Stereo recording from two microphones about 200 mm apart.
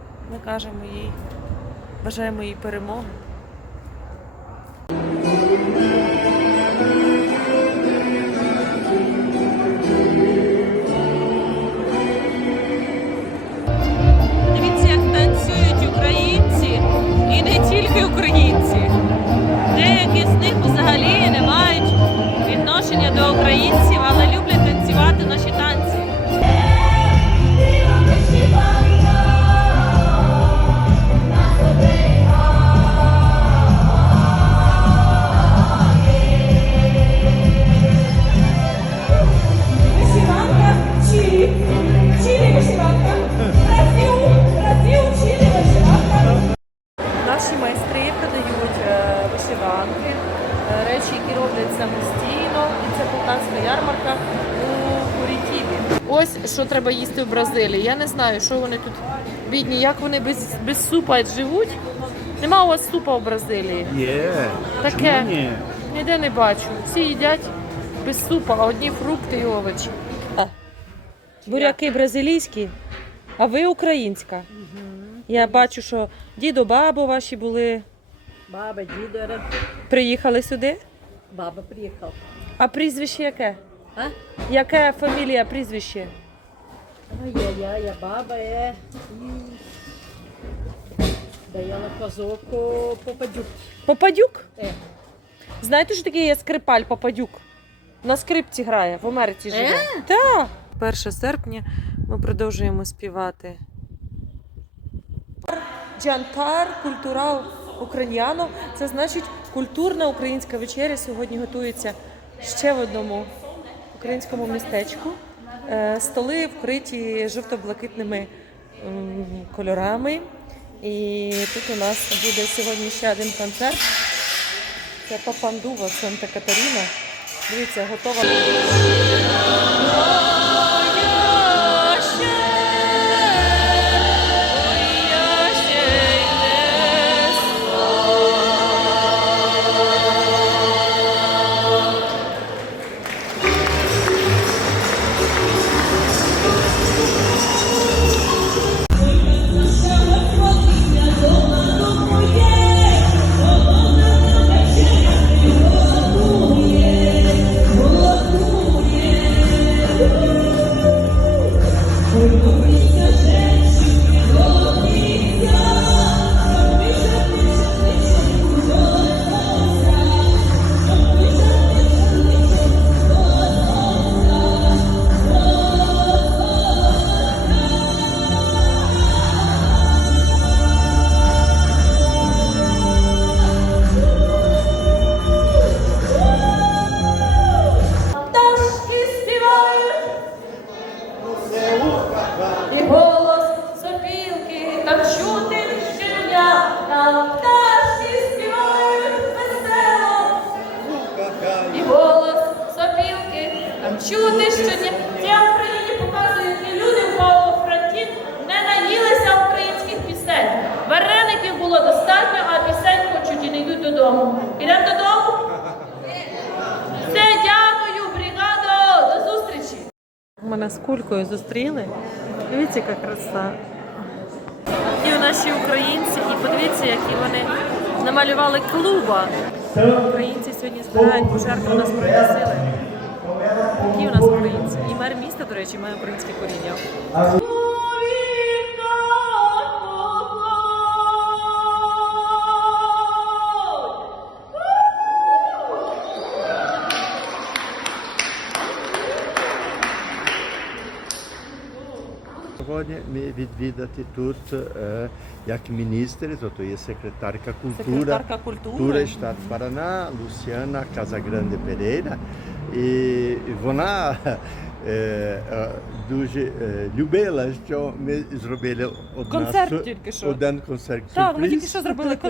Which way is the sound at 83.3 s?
45° right (ahead or behind).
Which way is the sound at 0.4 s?
5° right (ahead or behind).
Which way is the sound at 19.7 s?
5° left (ahead or behind).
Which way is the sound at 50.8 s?
10° right (ahead or behind).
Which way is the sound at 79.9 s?
35° right (ahead or behind).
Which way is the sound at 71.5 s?
30° right (ahead or behind).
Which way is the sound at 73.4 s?
30° right (ahead or behind).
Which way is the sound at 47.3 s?
10° right (ahead or behind).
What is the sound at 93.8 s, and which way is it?
Speech, 40° right (ahead or behind).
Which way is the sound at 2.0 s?
Centre (ahead or behind).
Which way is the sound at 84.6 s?
50° right (ahead or behind).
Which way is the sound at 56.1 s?
20° left (ahead or behind).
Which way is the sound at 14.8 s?
5° left (ahead or behind).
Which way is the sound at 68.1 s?
10° left (ahead or behind).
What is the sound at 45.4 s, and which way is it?
Music, centre (ahead or behind).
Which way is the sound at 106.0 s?
15° right (ahead or behind).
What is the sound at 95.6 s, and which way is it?
Speech, 35° right (ahead or behind).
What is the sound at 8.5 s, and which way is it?
Music, centre (ahead or behind).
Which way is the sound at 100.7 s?
Centre (ahead or behind).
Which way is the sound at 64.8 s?
10° left (ahead or behind).